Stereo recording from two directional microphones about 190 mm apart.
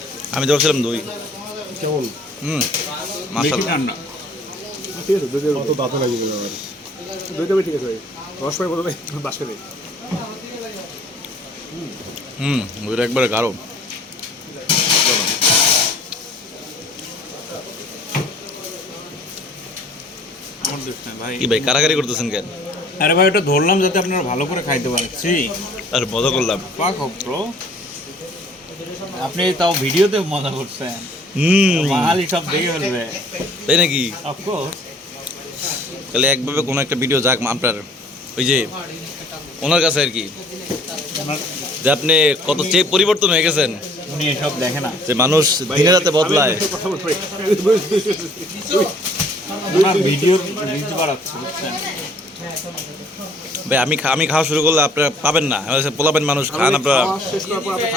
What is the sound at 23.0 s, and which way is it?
Speech, 55° left (ahead or behind).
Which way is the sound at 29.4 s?
25° right (ahead or behind).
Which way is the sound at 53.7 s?
10° right (ahead or behind).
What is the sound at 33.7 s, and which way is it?
A man's voice, 5° right (ahead or behind).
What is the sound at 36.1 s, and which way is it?
A man's voice, 10° right (ahead or behind).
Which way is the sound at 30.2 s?
5° right (ahead or behind).